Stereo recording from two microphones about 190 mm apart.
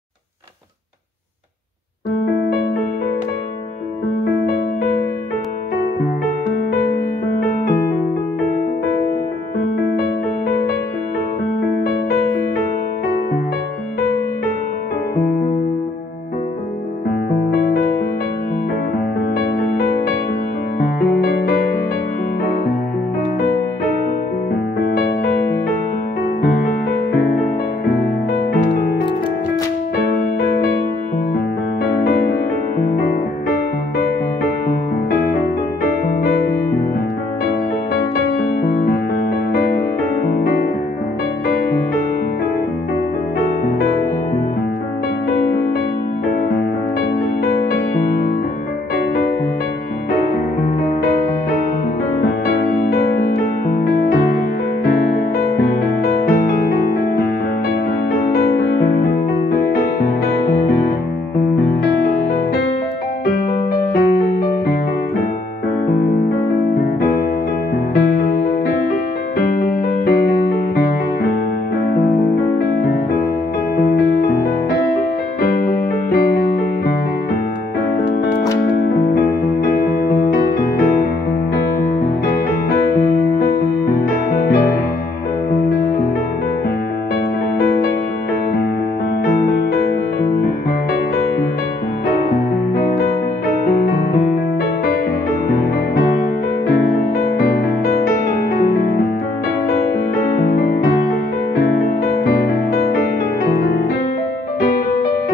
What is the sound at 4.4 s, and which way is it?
Music, 60° left (ahead or behind).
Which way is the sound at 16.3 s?
35° left (ahead or behind).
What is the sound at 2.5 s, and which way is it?
Music, 50° left (ahead or behind).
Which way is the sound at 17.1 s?
55° left (ahead or behind).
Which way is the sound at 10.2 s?
50° left (ahead or behind).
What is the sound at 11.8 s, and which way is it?
Music, 50° left (ahead or behind).